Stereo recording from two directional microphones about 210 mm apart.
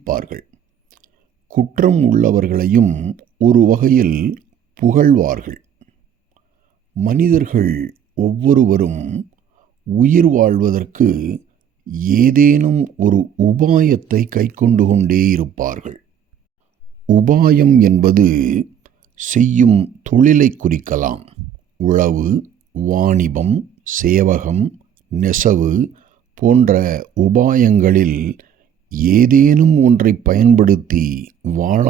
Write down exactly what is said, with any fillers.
பார்கள். குற்றம் உள்ளவர்களையும் ஒரு வகையில் புகழ்வார்கள். மனிதர்கள் ஒவ்வொருவரும் உயிர் வாழ்வதற்கு ஏதேனும் ஒரு உபாயத்தை கைக்கொண்டு கொண்டே இருப்பார்கள். உபாயம் என்பது செய்யும் தொழிலை குறிக்கலாம். உழவு, வாணிபம், சேவகம், நெசவு போன்ற உபாயங்களில் ஏதேனும் ஒன்றை பயன்படுத்தி வாழ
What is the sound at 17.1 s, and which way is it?
Speech, 40° right (ahead or behind).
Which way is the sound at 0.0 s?
40° right (ahead or behind).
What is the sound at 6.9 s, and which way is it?
Speech, 40° right (ahead or behind).